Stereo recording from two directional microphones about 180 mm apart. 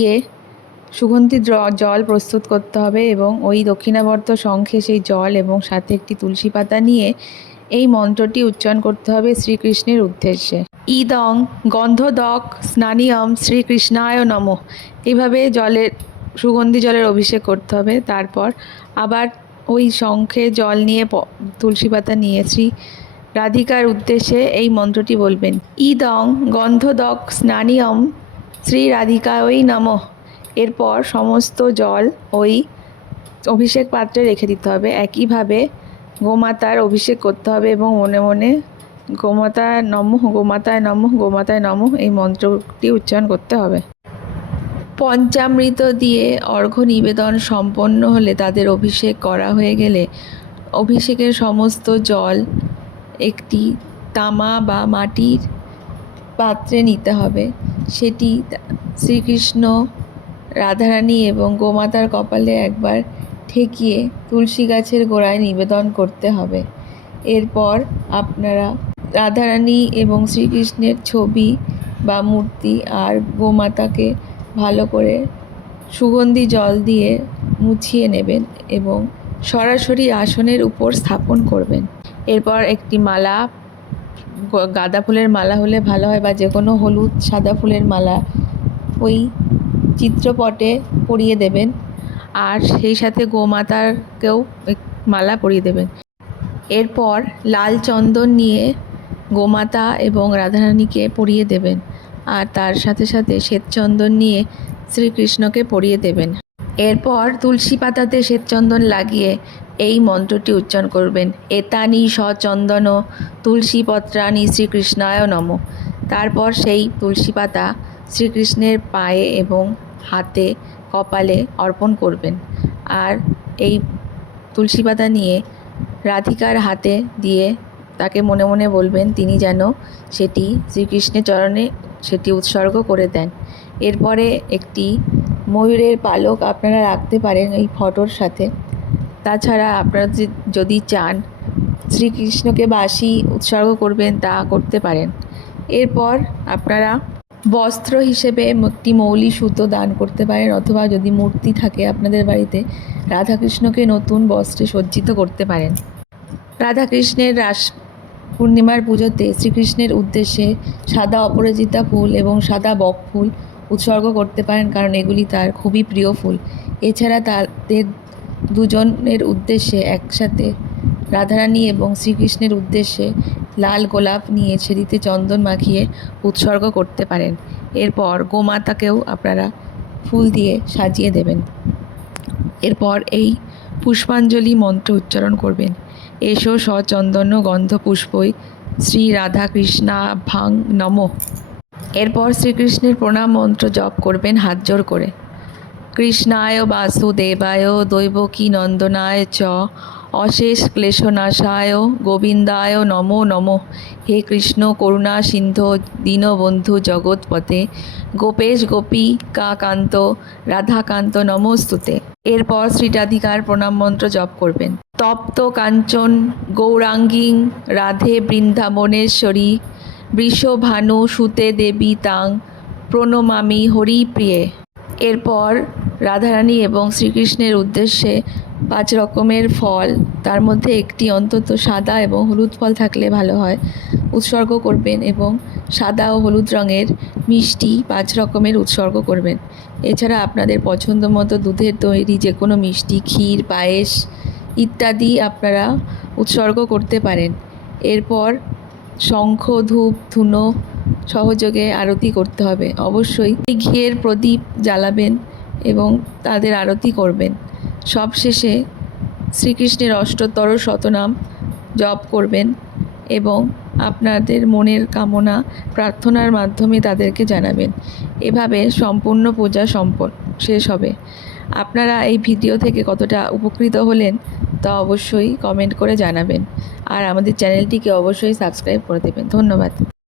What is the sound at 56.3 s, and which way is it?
Speech, 45° left (ahead or behind).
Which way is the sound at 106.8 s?
50° left (ahead or behind).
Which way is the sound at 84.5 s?
50° left (ahead or behind).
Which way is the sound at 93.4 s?
55° left (ahead or behind).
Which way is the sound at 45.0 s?
55° left (ahead or behind).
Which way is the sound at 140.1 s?
45° left (ahead or behind).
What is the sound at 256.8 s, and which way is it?
Speech, 50° left (ahead or behind).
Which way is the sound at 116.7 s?
50° left (ahead or behind).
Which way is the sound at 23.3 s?
55° left (ahead or behind).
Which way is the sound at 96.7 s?
55° left (ahead or behind).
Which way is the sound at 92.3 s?
55° left (ahead or behind).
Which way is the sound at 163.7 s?
40° left (ahead or behind).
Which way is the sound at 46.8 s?
50° left (ahead or behind).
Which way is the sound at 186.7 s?
50° left (ahead or behind).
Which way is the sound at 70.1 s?
45° left (ahead or behind).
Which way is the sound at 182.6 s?
50° left (ahead or behind).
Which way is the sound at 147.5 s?
50° left (ahead or behind).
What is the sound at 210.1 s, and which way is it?
Speech, 55° left (ahead or behind).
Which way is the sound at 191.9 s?
55° left (ahead or behind).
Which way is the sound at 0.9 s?
45° left (ahead or behind).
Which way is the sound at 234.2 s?
50° left (ahead or behind).